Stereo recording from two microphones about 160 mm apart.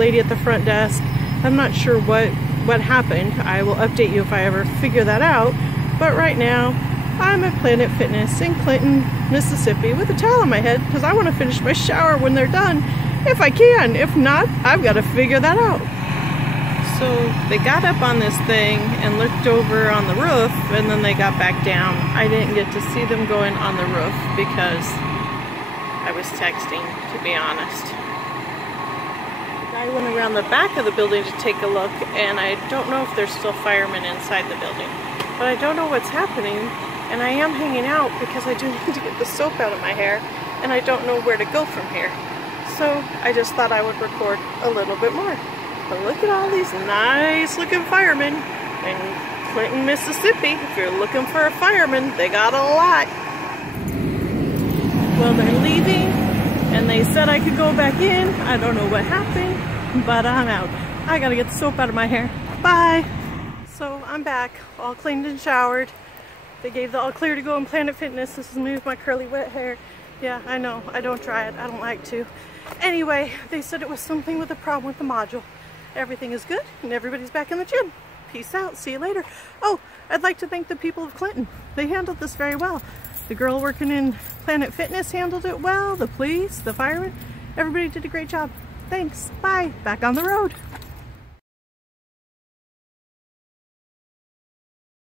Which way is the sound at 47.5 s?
Centre (ahead or behind).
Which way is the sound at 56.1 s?
15° right (ahead or behind).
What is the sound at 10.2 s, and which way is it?
Speech, centre (ahead or behind).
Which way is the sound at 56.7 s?
10° left (ahead or behind).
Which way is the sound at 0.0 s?
5° right (ahead or behind).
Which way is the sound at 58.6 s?
Centre (ahead or behind).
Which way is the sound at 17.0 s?
5° left (ahead or behind).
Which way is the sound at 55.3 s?
Centre (ahead or behind).